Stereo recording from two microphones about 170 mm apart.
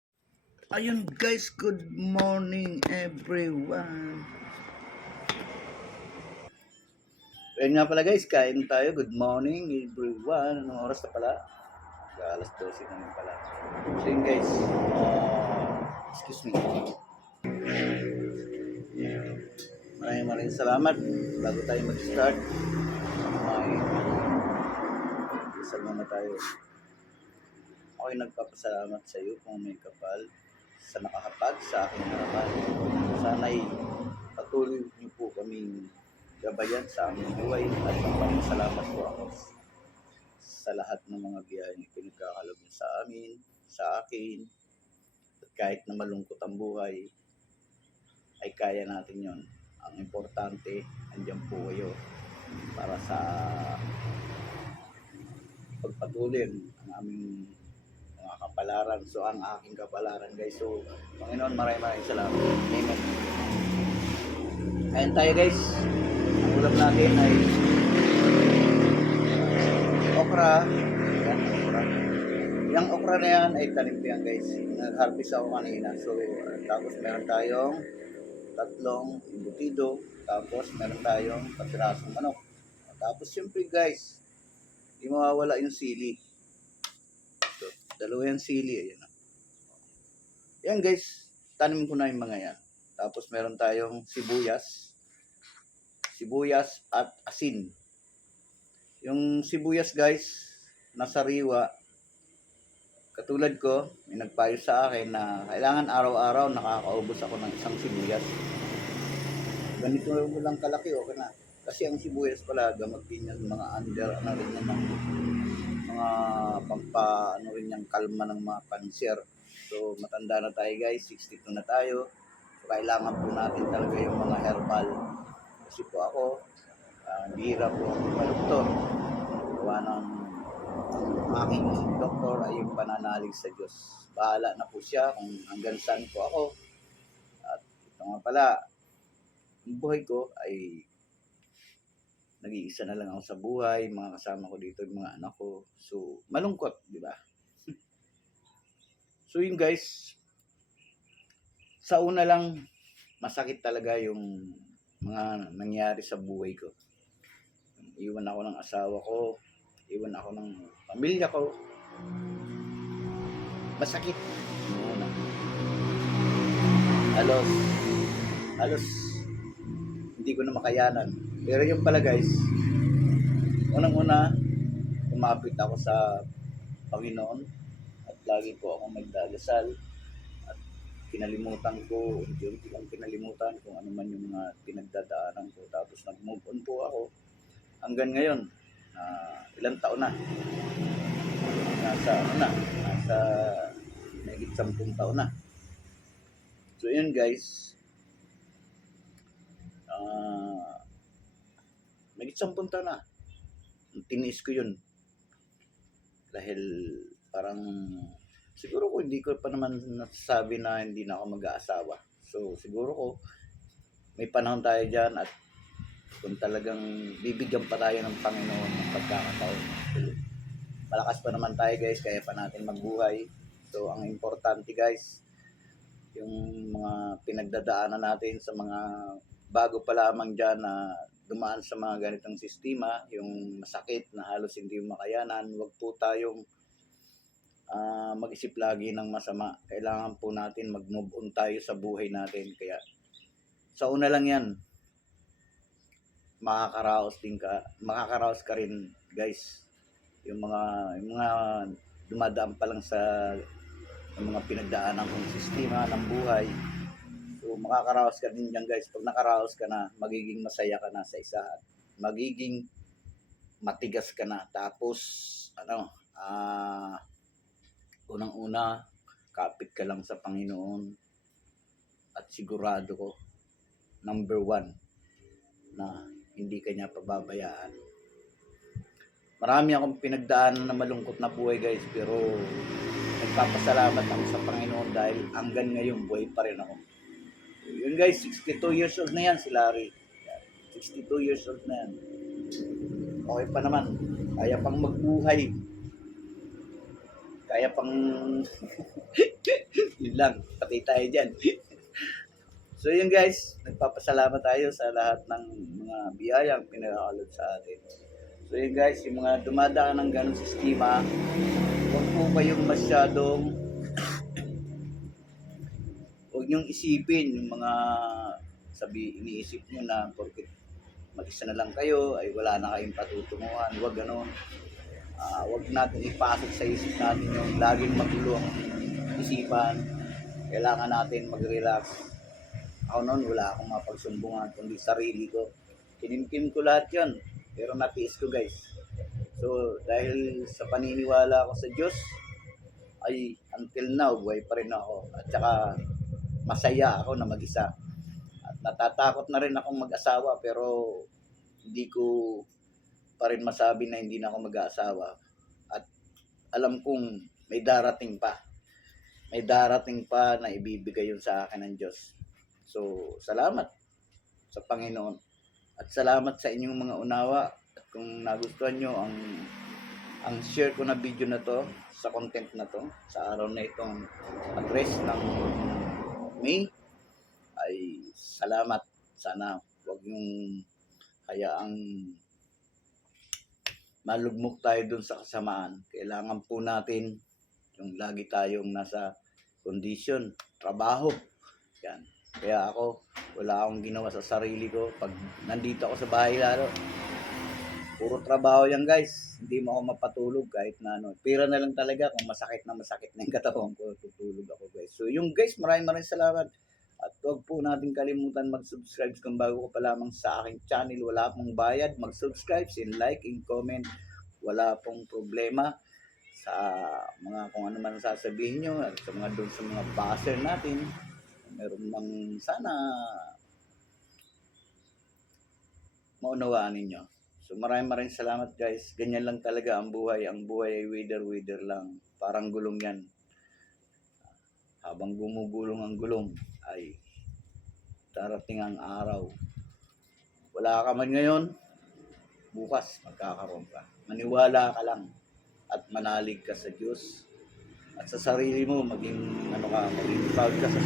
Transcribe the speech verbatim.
Ayun guys, good morning everyone. Ayun nga pala guys, kain tayo. Good morning everyone. Anong oras na pala? Alas twelve naman pala. So yun guys, uh, excuse me. Maraming maraming salamat. Bago tayo mag-start, may isal muna tayo. Ako'y nagpapasalamat sa iyo kung may kapal sa nakahapag sa aking harapan. Sana'y patuloy niyo po kaming gabayan sa aming buhay at magpapasalamat po ako sa lahat ng mga biyayang pinagkakaloob niyo sa amin, sa akin. At kahit na malungkot ang buhay, ay kaya natin yon. Ang importante, andyan po kayo para sa pagpatuloy ang aming mga kapalaran. So ang aking kapalaran guys. So Panginoon, maraming maraming salamat. Amen. Ayan tayo guys. Ang ulam natin ay uh, okra. Ayan, okra. Yung okra na yan ay tanim ko yan guys. Nag-harvest ako kanina. So uh, tapos meron tayong tatlong embutido. Tapos meron tayong patirasong manok. Tapos siyempre guys, di mawawala yung sili. Dalawa yung sili, ayan. Yan guys, tanim ko na yung mga yan. Tapos meron tayong sibuyas. Sibuyas at asin. Yung sibuyas guys, nasariwa. Katulad ko, may nagpayo sa akin na kailangan araw-araw nakakaubos ako ng isang sibuyas. Ganito lang kalaki, okay na. Kasi ang sibuyas pala, gamot din yan, mga under, ano rin yan, ng mga pampa, ano rin yung kalma ng mga cancer. So, matanda na tayo guys, sixty-two na tayo. So, kailangan po natin talaga yung mga herbal. Kasi po ako, uh, bihira po ang doktor. Gawa ng aking doktor ay yung pananalig sa Diyos. Bahala na po siya kung hanggang saan po ako. At ito nga pala, ang buhay ko ay nag-iisa na lang ako sa buhay, mga kasama ko dito, yung mga anak ko. So, malungkot, di ba? So, yun guys, sa una lang, masakit talaga yung mga nangyari sa buhay ko. Iwan ako ng asawa ko, iwan ako ng pamilya ko. Masakit. Muna. Halos, halos, hindi ko na makayanan. Pero yung pala guys, unang-una, umapit ako sa Panginoon at lagi po akong magdadasal at kinalimutan ko, unti-unti lang kinalimutan kung ano man yung mga pinagdadaanan ko. Tapos nag-move on po ako hanggang ngayon, uh, ilang taon na. Nasa, ano na, nasa nagit sampung taon na. So yun guys, ah, uh, nag-isang punta na. Tiniis ko yun. Dahil parang, siguro ko hindi ko pa naman nasasabi na hindi na ako mag-aasawa. So siguro ko, may panahon tayo dyan at kung talagang bibigyan pa tayo ng Panginoon ng pagkakataon. Malakas pa naman tayo guys, kaya pa natin magbuhay. So ang importante guys, yung mga pinagdadaanan natin sa mga bago pa lamang dyan na dumaan sa mga ganitong sistema, yung masakit na halos hindi makayanan, wag po tayong uh, mag-isip lagi ng masama. Kailangan po natin mag-move on tayo sa buhay natin. Kaya sa una lang yan, makakaraos din ka, makakaraos ka rin guys. Yung mga, yung mga dumadaan pa lang sa yung mga pinagdaanan kong sistema ng buhay. So makakaraos ka din dyan guys. Pag nakaraos ka na, magiging masaya ka na sa isa. Magiging matigas ka na. Tapos, ano, ah, uh, unang-una, kapit ka lang sa Panginoon. At sigurado ko, number one, na hindi ka niya pababayaan. Marami akong pinagdaanan na malungkot na buhay guys, pero nagpapasalamat ako sa Panginoon dahil hanggang ngayon buhay pa rin ako. Yun guys, sixty-two years old na yan si Larry. sixty-two years old na yan. Okay pa naman. Kaya pang magbuhay. Kaya pang... yun lang. Pati tayo dyan. So yun guys, nagpapasalamat tayo sa lahat ng mga biyayang pinag-aalod sa atin. So yun guys, yung mga dumadaan ng ganong sistema, huwag po kayong masyadong huwag niyong isipin yung mga sabi, iniisip nyo na porque mag-isa na lang kayo, ay wala na kayong patutunguhan. Huwag ganon. Uh, huwag natin ipasok sa isip natin yung laging magulo ang isipan. Kailangan natin mag-relax. Ako noon, wala akong mapagsumbungan kundi sarili ko. Kinimkim ko lahat yun. Pero natiis ko guys. So, dahil sa paniniwala ko sa Diyos, ay until now, buhay pa rin ako. At saka, masaya ako na mag-isa. At natatakot na rin akong mag-asawa, pero hindi ko pa rin masabi na hindi na ako mag-asawa. At alam kong may darating pa. May darating pa na ibibigay yun sa akin ng Diyos. So, salamat sa Panginoon. At salamat sa inyong mga unawa. At kung nagustuhan nyo ang ang share ko na video na to, sa content na to, sa araw na itong address ng May, ay salamat. Sana huwag yung hayaang malugmok tayo dun sa kasamaan. Kailangan po natin yung lagi tayong nasa kondisyon, trabaho. Yan. Kaya ako, wala akong ginawa sa sarili ko. Pag nandito ako sa bahay lalo, puro trabaho yan guys. Hindi mo ako mapatulog kahit na ano. Pira na lang talaga kung masakit na masakit na yung katawan ko, tutulog ako guys. So yung guys, maraming maraming salamat. At huwag po natin kalimutan mag-subscribe kung bago ko pa lamang sa aking channel. Wala pong bayad. Mag-subscribe, and like, and comment. Wala pong problema sa mga kung ano man sasabihin nyo at sa mga doon sa mga buzzer natin. Meron mang sana maunawaan ninyo. So maraming maraming salamat guys. Ganyan lang talaga ang buhay. Ang buhay ay wither-wither lang. Parang gulong yan. Habang gumugulong ang gulong ay darating ang araw. Wala ka man ngayon, bukas magkakaroon ka. Maniwala ka lang at manalig ka sa Diyos. At sa sarili mo, maging ano ka, maging proud ka sa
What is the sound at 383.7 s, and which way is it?
Finger snapping, 5° right (ahead or behind).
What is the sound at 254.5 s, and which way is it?
A man's voice, 10° right (ahead or behind).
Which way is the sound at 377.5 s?
5° right (ahead or behind).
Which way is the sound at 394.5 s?
10° left (ahead or behind).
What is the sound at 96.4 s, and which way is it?
A man's voice, 10° right (ahead or behind).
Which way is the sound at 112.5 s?
10° right (ahead or behind).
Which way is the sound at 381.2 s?
10° right (ahead or behind).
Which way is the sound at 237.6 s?
10° right (ahead or behind).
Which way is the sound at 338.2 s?
15° right (ahead or behind).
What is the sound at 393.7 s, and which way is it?
Speech, 10° left (ahead or behind).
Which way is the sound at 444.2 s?
5° right (ahead or behind).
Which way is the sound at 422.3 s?
10° right (ahead or behind).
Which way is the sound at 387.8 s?
10° right (ahead or behind).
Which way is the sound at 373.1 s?
10° right (ahead or behind).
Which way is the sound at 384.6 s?
10° right (ahead or behind).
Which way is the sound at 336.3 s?
10° right (ahead or behind).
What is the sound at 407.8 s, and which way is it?
Speech, 5° right (ahead or behind).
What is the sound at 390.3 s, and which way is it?
Speech, 5° right (ahead or behind).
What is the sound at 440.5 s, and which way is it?
Speech, 10° right (ahead or behind).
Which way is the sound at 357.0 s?
10° right (ahead or behind).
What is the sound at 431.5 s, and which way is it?
Speech, 5° right (ahead or behind).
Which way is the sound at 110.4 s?
10° right (ahead or behind).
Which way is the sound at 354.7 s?
10° right (ahead or behind).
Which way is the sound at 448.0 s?
10° right (ahead or behind).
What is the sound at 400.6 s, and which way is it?
A man's voice, 5° right (ahead or behind).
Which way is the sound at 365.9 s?
10° right (ahead or behind).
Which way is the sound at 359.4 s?
10° right (ahead or behind).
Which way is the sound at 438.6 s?
5° right (ahead or behind).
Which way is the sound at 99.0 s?
10° right (ahead or behind).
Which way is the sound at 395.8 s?
10° right (ahead or behind).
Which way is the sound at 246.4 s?
10° right (ahead or behind).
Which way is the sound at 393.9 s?
5° right (ahead or behind).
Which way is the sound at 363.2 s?
10° right (ahead or behind).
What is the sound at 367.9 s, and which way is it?
Speech, 10° left (ahead or behind).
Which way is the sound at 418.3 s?
30° right (ahead or behind).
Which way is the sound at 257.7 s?
5° right (ahead or behind).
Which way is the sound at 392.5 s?
5° right (ahead or behind).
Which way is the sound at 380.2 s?
10° left (ahead or behind).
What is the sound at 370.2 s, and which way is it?
Speech, 10° right (ahead or behind).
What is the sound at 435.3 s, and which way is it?
A man's voice, 10° left (ahead or behind).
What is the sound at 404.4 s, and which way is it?
Speech, 10° right (ahead or behind).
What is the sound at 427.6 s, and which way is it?
Speech, 10° right (ahead or behind).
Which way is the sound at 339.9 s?
10° right (ahead or behind).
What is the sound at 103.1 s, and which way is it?
A man's voice, 5° right (ahead or behind).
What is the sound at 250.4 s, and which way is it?
A man's voice, 5° right (ahead or behind).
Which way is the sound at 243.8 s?
10° right (ahead or behind).